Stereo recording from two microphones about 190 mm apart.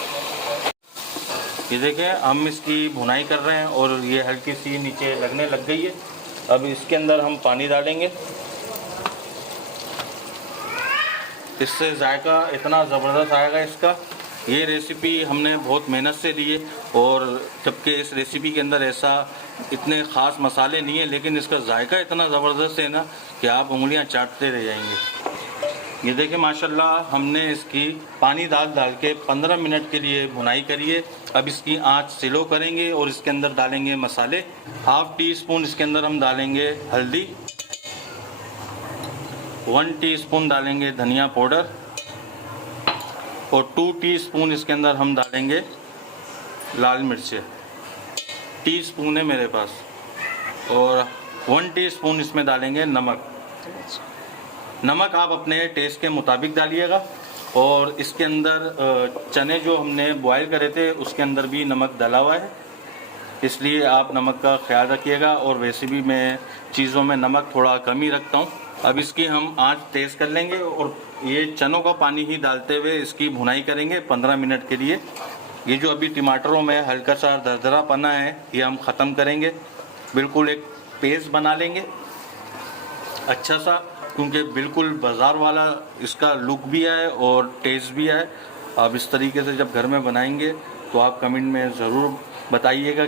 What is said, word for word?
ये देखें हम इसकी भुनाई कर रहे हैं और ये हल्की सी नीचे लगने लग गई है। अब इसके अंदर हम पानी डालेंगे। इससे जायका इतना ज़बरदस्त आएगा इसका। ये रेसिपी हमने बहुत मेहनत से ली है और जबकि इस रेसिपी के अंदर ऐसा इतने ख़ास मसाले नहीं है, लेकिन इसका जायका इतना ज़बरदस्त है ना कि आप उंगलियां चाटते रह जाएंगे। ये देखें माशाल्लाह हमने इसकी पानी डाल डाल के पंद्रह मिनट के लिए भुनाई करी है। अब इसकी आंच स्लो करेंगे और इसके अंदर डालेंगे मसाले। हाफ टी स्पून इसके अंदर हम डालेंगे हल्दी, वन टीस्पून डालेंगे धनिया पाउडर और टू टीस्पून इसके अंदर हम डालेंगे लाल मिर्चें। टीस्पून है मेरे पास। और वन टीस्पून इसमें डालेंगे नमक। नमक आप अपने टेस्ट के मुताबिक डालिएगा। और इसके अंदर चने जो हमने बॉयल करे थे उसके अंदर भी नमक डाला हुआ है, इसलिए आप नमक का ख्याल रखिएगा। और वैसे भी मैं चीज़ों में नमक थोड़ा कम ही रखता हूँ। अब इसकी हम आंच तेज़ कर लेंगे और ये चनों का पानी ही डालते हुए इसकी भुनाई करेंगे पंद्रह मिनट के लिए। ये जो अभी टमाटरों में हल्का सा दरदरा पना है ये हम ख़त्म करेंगे। बिल्कुल एक पेस्ट बना लेंगे अच्छा सा, क्योंकि बिल्कुल बाज़ार वाला इसका लुक भी आए और टेस्ट भी आए। आप इस तरीके से जब घर में बनाएंगे तो आप कमेंट में ज़रूर बताइएगा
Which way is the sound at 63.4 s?
60° right (ahead or behind).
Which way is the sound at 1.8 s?
65° right (ahead or behind).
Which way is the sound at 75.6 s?
60° right (ahead or behind).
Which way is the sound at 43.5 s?
60° right (ahead or behind).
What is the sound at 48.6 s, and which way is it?
Speech, 55° right (ahead or behind).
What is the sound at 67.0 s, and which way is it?
Speech, 65° right (ahead or behind).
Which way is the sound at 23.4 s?
55° right (ahead or behind).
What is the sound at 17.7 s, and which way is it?
A man's voice, 60° right (ahead or behind).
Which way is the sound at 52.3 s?
65° right (ahead or behind).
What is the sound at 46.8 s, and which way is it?
Speech, 70° right (ahead or behind).